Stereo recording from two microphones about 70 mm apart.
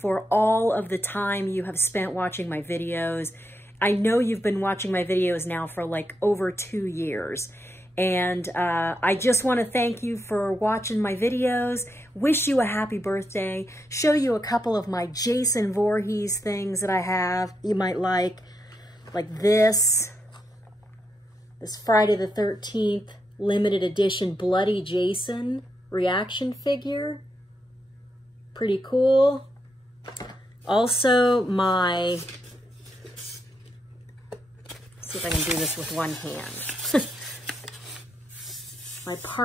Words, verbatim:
for all of the time you have spent watching my videos. I know you've been watching my videos now for like over two years. And uh, I just want to thank you for watching my videos, wish you a happy birthday, show you a couple of my Jason Voorhees things that I have you might like, like this, this Friday the thirteenth limited edition Bloody Jason reaction figure. Pretty cool. Also my, let's see if I can do this with one hand. My part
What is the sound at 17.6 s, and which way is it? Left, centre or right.
Speech, left.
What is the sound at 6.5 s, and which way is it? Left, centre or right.
A woman's voice, left.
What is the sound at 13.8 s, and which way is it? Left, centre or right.
A woman's voice, left.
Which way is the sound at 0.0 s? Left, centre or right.
Left.